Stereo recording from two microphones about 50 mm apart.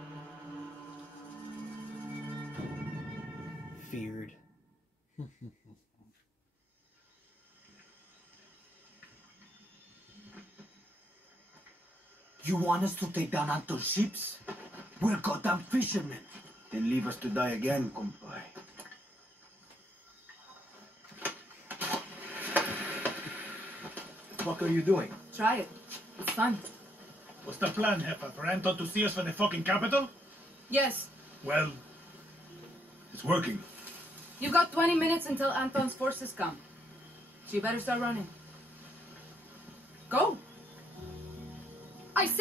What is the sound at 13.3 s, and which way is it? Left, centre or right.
Speech, right.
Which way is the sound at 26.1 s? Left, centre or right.
Right.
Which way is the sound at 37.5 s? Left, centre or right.
Right.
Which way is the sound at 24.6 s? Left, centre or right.
Right.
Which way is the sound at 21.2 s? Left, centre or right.
Right.